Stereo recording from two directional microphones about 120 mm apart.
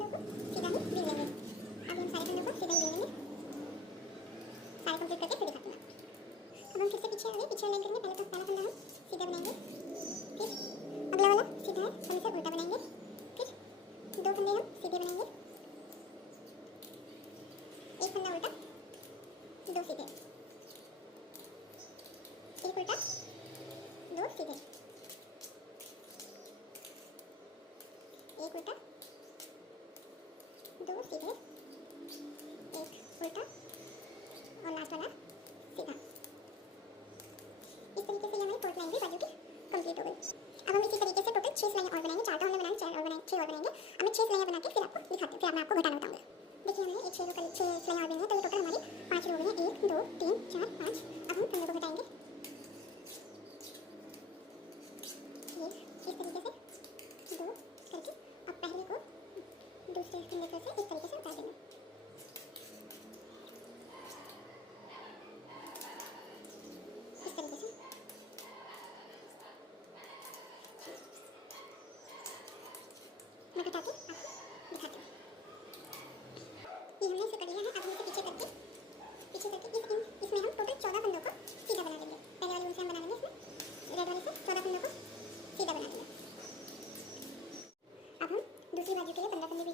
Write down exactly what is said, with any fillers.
एक उल्टा दो सीधे एक उल्टा और लास्ट वाला सीधा। इस तरीके से ये हमारी फोर्थ लाइन भी बाजू की कंप्लीट हो गई। अब हम इसी तरीके से टोटल छह सिलाइयाँ और बनाएंगे। चार तो हमने बनाए, चार और बनाए, छह और बनाएंगे। अब मैं छह सिलाइयाँ बना के फिर आपको दिखाते फिर मैं आपको घटाना बताऊँगा। देखिए हमने एक छह छह सिलाइयाँ और बनाई है, तो टोटल हमारी पाँच रो हो गई हैं। एक दो तीन चार पाँच। अब हम पंद्रह को घटाएंगे एक इस तरीके से दो करके। अब पहले को दूसरे फंदे से इस तरीके से उतार देना। इस तरीके से मैं घटा के आपको दिखाती हूँ। ये हमने इसे कर लिया है। अब हम इसे पीछे करके पीछे करके इस इन इसमें हम टोटल चौदह फंदों को सीधा बना लेंगे। पहले वाली से हम बना लेंगे, इसमें रेड वाले से चौदह फंदों को सीधा बना लेंगे। अब हम दूसरी बाजू के लिए पंद्रह फंदे भी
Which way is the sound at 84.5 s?
50° left (ahead or behind).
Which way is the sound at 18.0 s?
50° left (ahead or behind).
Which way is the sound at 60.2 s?
55° left (ahead or behind).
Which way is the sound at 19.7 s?
55° left (ahead or behind).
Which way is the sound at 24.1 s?
50° left (ahead or behind).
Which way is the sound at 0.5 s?
55° left (ahead or behind).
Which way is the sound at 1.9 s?
55° left (ahead or behind).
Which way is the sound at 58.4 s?
45° left (ahead or behind).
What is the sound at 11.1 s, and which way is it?
Speech, 55° left (ahead or behind).